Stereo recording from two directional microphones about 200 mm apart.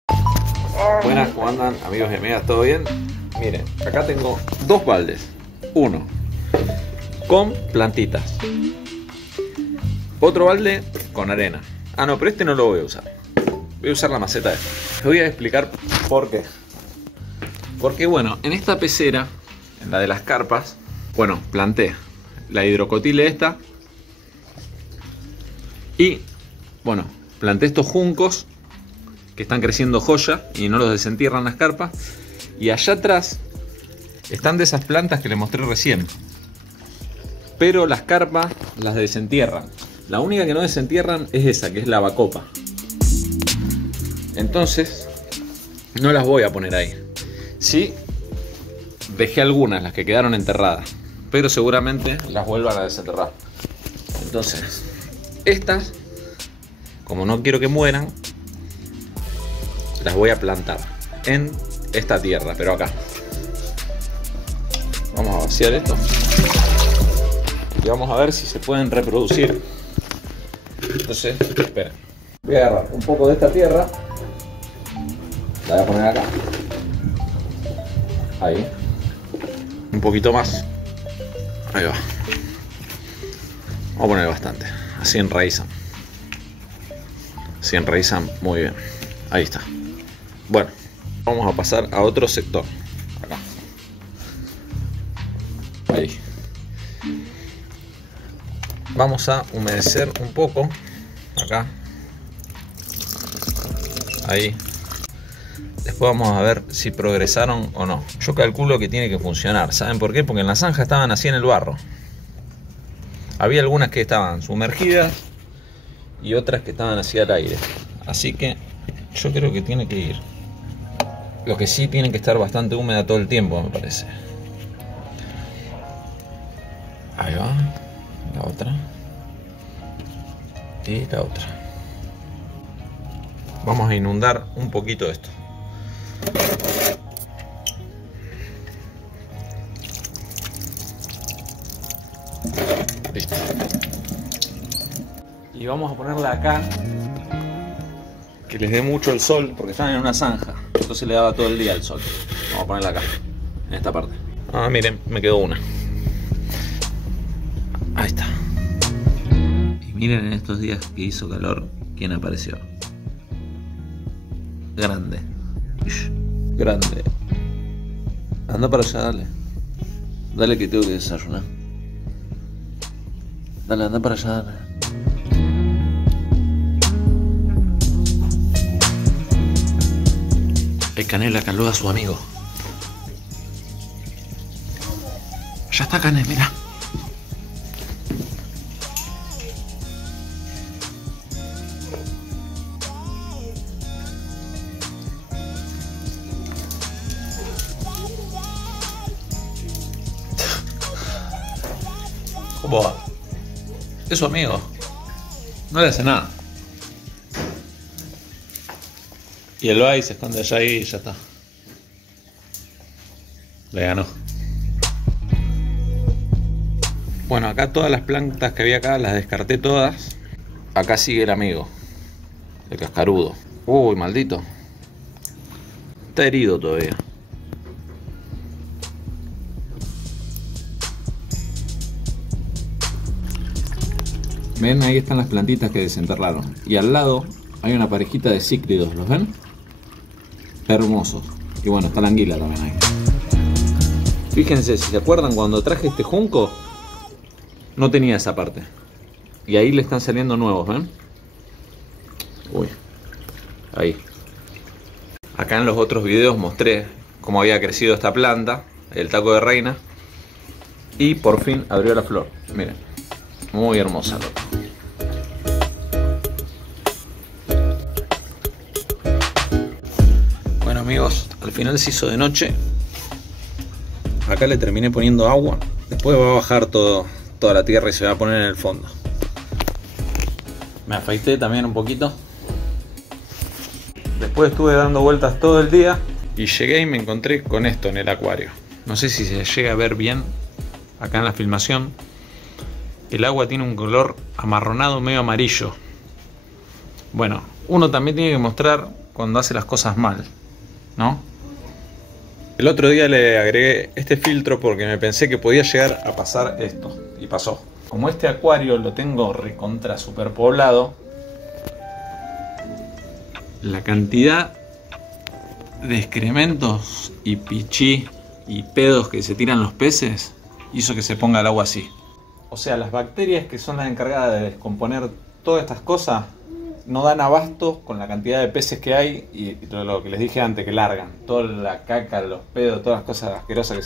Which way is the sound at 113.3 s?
Centre (ahead or behind).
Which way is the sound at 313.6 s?
Centre (ahead or behind).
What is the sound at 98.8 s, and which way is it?
Music, centre (ahead or behind).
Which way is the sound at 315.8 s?
Centre (ahead or behind).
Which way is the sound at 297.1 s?
Centre (ahead or behind).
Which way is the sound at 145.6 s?
10° right (ahead or behind).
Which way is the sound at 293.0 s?
Centre (ahead or behind).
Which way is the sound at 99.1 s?
10° right (ahead or behind).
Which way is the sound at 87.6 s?
Centre (ahead or behind).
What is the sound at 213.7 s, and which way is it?
Speech, 5° left (ahead or behind).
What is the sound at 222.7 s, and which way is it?
Speech, centre (ahead or behind).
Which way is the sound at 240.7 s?
20° right (ahead or behind).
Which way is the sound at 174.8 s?
5° left (ahead or behind).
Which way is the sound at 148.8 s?
10° right (ahead or behind).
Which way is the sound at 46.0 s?
Centre (ahead or behind).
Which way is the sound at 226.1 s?
Centre (ahead or behind).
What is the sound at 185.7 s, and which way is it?
Speech, 5° right (ahead or behind).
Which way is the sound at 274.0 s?
Centre (ahead or behind).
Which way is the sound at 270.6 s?
5° right (ahead or behind).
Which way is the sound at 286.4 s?
Centre (ahead or behind).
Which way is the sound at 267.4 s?
Centre (ahead or behind).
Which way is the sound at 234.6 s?
15° right (ahead or behind).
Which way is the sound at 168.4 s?
25° left (ahead or behind).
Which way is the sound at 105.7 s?
Centre (ahead or behind).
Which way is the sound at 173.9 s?
5° left (ahead or behind).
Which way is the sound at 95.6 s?
Centre (ahead or behind).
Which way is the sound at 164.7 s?
Centre (ahead or behind).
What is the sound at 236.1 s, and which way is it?
Speech, 40° right (ahead or behind).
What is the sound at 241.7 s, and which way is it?
Speech, 50° right (ahead or behind).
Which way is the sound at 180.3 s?
Centre (ahead or behind).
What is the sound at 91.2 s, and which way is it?
Speech, centre (ahead or behind).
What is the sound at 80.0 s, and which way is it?
Speech, 5° left (ahead or behind).